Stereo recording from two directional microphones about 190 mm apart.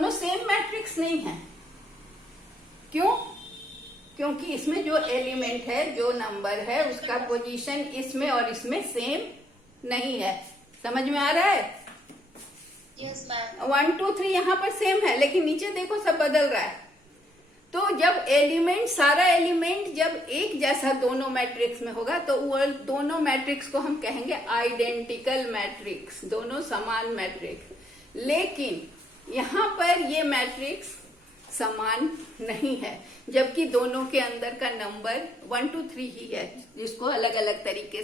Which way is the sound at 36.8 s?
25° left (ahead or behind).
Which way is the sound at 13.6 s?
Centre (ahead or behind).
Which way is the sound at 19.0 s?
Centre (ahead or behind).